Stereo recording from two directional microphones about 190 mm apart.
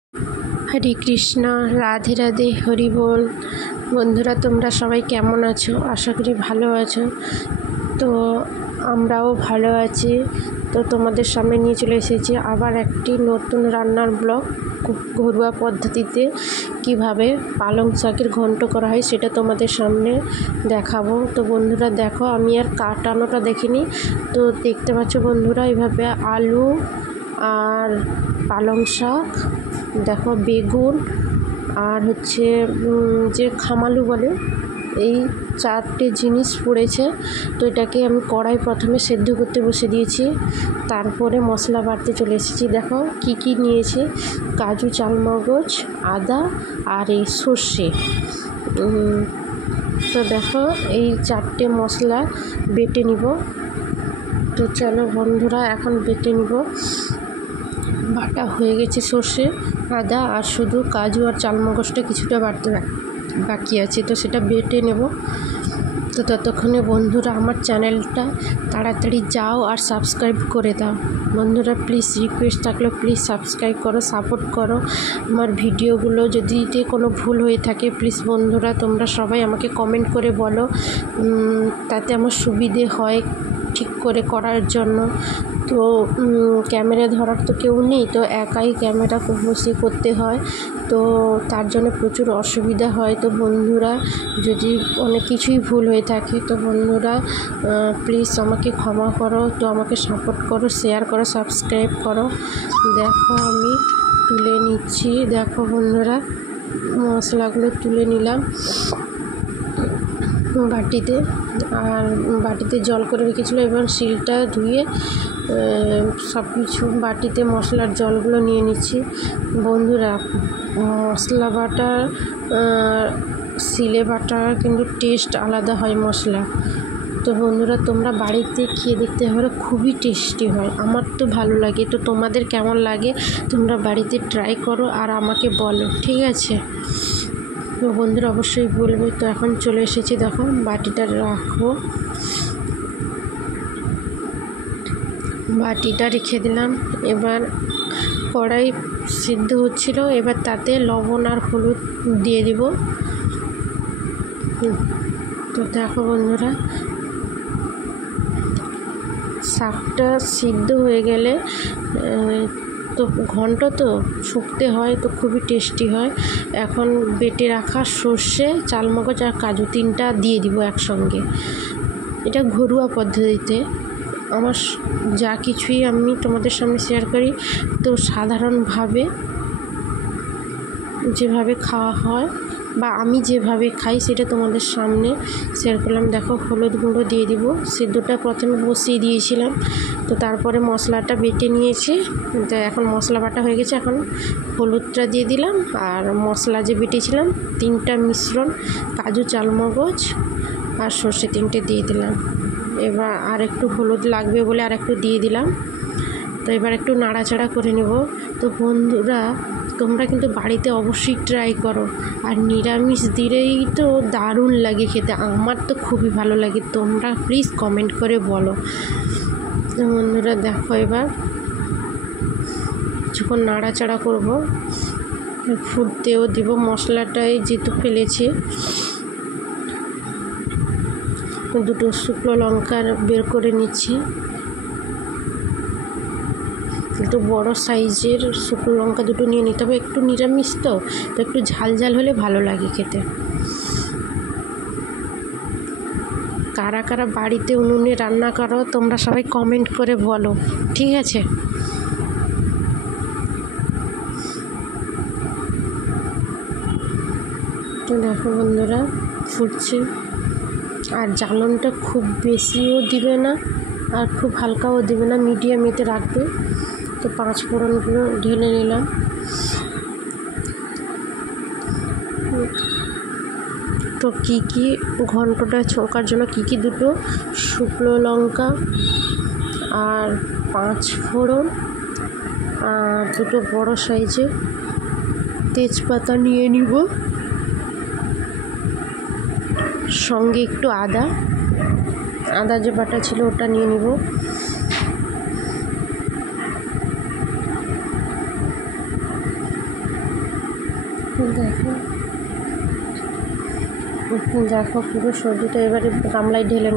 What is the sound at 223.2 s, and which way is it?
Speech, 40° right (ahead or behind).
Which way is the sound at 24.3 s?
35° right (ahead or behind).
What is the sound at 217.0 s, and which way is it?
Speech, 35° right (ahead or behind).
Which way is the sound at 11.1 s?
40° right (ahead or behind).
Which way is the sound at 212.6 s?
40° right (ahead or behind).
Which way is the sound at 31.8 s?
35° right (ahead or behind).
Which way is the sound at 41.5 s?
30° right (ahead or behind).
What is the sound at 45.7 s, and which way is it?
Speech, 30° right (ahead or behind).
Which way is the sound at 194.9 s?
40° right (ahead or behind).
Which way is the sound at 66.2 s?
30° right (ahead or behind).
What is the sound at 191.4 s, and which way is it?
A woman's voice, 45° right (ahead or behind).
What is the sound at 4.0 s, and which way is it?
Speech, 35° right (ahead or behind).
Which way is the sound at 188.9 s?
35° right (ahead or behind).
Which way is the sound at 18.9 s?
35° right (ahead or behind).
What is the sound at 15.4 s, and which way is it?
Speech, 35° right (ahead or behind).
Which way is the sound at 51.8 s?
35° right (ahead or behind).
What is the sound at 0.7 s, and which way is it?
A woman's voice, 45° right (ahead or behind).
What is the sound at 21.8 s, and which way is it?
Speech, 35° right (ahead or behind).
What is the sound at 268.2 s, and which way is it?
Speech, 25° right (ahead or behind).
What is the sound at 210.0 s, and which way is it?
A woman's voice, 40° right (ahead or behind).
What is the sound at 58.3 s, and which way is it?
Speech, 35° right (ahead or behind).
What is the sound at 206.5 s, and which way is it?
A woman's voice, 40° right (ahead or behind).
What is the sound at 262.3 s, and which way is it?
Speech, 30° right (ahead or behind).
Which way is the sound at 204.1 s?
40° right (ahead or behind).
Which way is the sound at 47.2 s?
30° right (ahead or behind).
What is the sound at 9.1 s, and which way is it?
Speech, 35° right (ahead or behind).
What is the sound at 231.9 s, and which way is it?
Speech, 35° right (ahead or behind).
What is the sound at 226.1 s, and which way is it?
Speech, 35° right (ahead or behind).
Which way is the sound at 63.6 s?
40° right (ahead or behind).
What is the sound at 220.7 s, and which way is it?
Speech, 35° right (ahead or behind).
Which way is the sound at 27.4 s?
35° right (ahead or behind).